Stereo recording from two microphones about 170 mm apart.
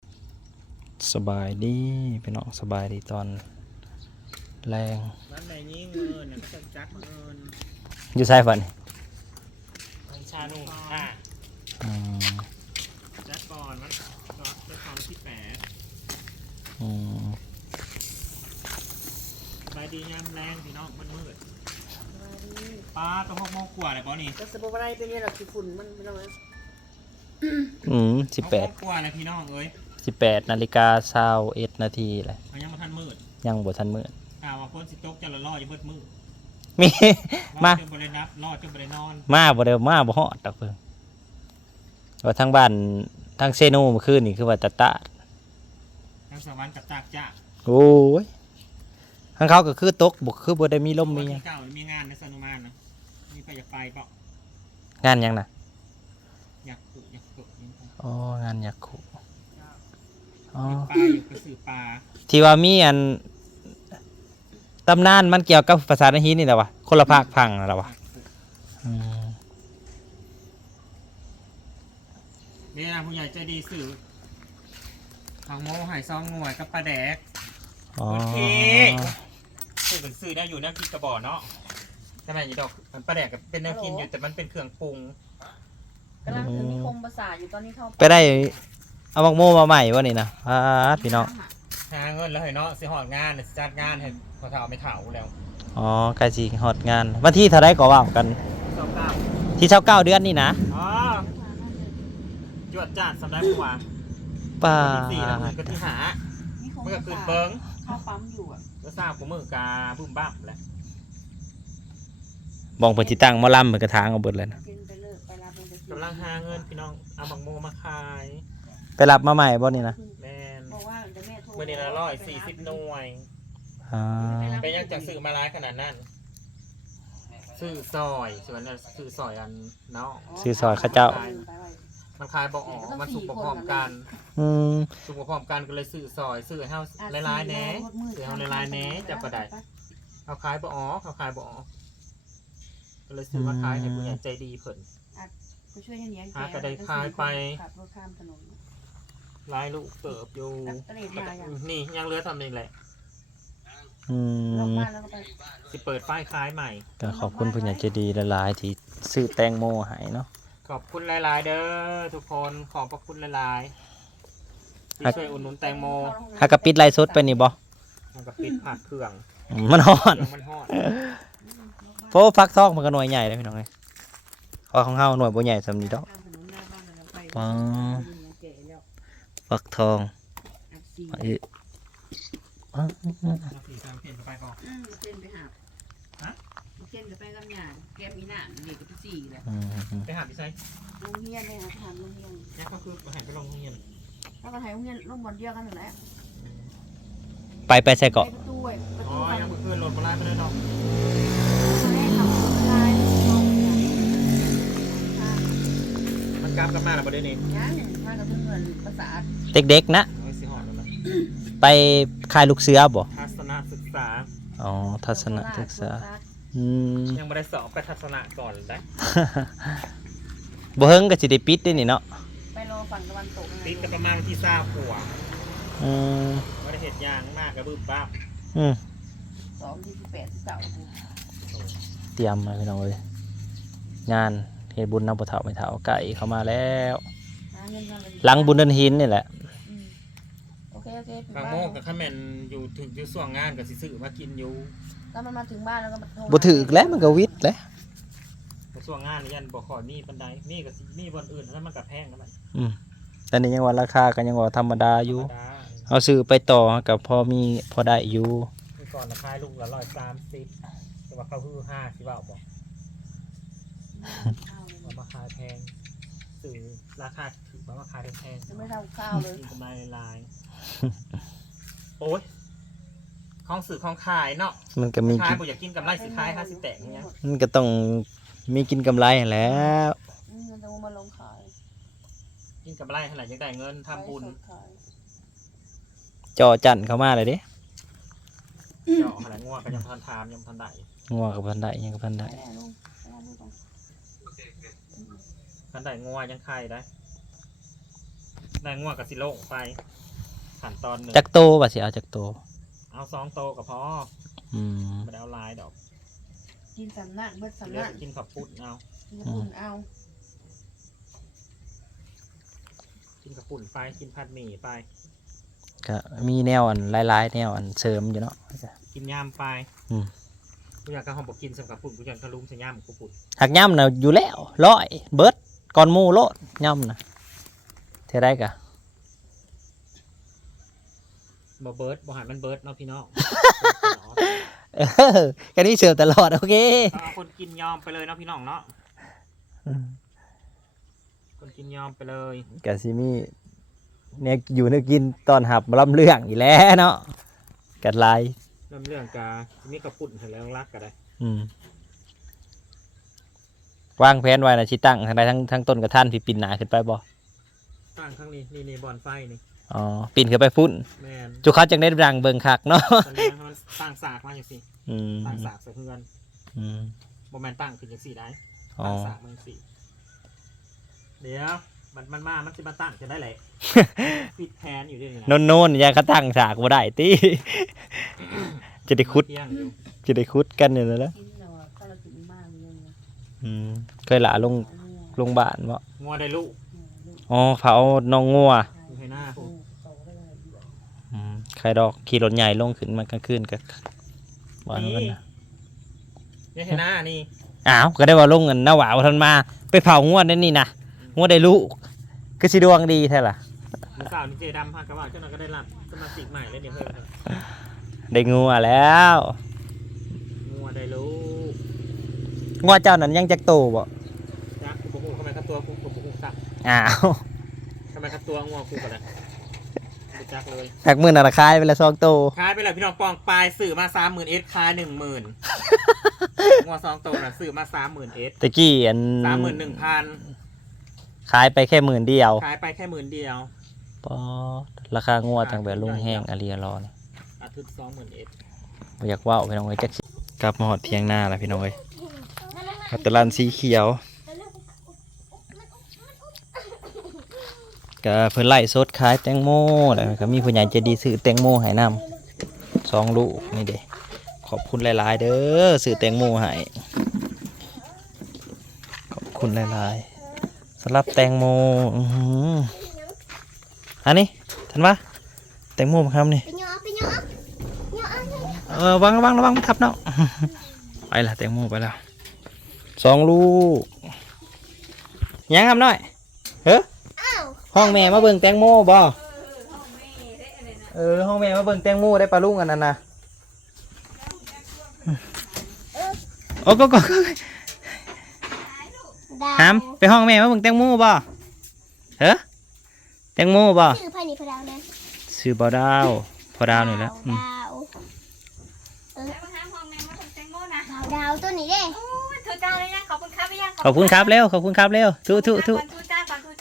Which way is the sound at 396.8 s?
25° right (ahead or behind).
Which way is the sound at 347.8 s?
5° left (ahead or behind).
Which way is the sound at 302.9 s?
10° right (ahead or behind).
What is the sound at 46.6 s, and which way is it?
Speech, 45° right (ahead or behind).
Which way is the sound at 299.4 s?
Centre (ahead or behind).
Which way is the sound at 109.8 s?
35° right (ahead or behind).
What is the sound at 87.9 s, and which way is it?
Speech, 5° right (ahead or behind).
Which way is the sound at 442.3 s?
5° left (ahead or behind).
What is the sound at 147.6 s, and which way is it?
Speech, 35° left (ahead or behind).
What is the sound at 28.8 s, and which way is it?
Speech, 50° right (ahead or behind).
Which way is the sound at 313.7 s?
45° right (ahead or behind).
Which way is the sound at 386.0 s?
35° right (ahead or behind).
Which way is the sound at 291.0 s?
Centre (ahead or behind).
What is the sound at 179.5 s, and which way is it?
Speech, centre (ahead or behind).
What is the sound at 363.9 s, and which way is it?
Speech, 40° right (ahead or behind).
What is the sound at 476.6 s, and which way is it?
A child's voice, 20° left (ahead or behind).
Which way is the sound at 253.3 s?
15° right (ahead or behind).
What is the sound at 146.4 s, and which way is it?
Speech, 5° right (ahead or behind).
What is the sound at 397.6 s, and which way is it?
Speech, 5° right (ahead or behind).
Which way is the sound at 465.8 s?
10° right (ahead or behind).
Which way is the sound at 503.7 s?
Centre (ahead or behind).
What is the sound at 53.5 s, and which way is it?
Speech, 75° right (ahead or behind).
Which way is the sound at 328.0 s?
5° right (ahead or behind).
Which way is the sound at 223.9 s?
65° right (ahead or behind).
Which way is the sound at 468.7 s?
5° left (ahead or behind).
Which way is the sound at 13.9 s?
50° right (ahead or behind).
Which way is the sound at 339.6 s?
5° left (ahead or behind).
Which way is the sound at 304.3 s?
Centre (ahead or behind).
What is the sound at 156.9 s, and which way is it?
Speech, 5° left (ahead or behind).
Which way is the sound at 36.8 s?
Centre (ahead or behind).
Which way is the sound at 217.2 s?
90° right.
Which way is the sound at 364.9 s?
5° right (ahead or behind).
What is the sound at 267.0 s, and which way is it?
Speech, 25° right (ahead or behind).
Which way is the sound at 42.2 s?
5° left (ahead or behind).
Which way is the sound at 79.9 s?
40° right (ahead or behind).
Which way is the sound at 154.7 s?
35° left (ahead or behind).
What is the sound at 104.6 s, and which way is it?
A man's voice, 5° right (ahead or behind).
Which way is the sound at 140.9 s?
25° right (ahead or behind).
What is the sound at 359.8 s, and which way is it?
Speech, 5° left (ahead or behind).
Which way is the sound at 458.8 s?
5° right (ahead or behind).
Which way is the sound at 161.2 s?
25° right (ahead or behind).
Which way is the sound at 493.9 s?
5° left (ahead or behind).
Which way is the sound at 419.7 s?
10° right (ahead or behind).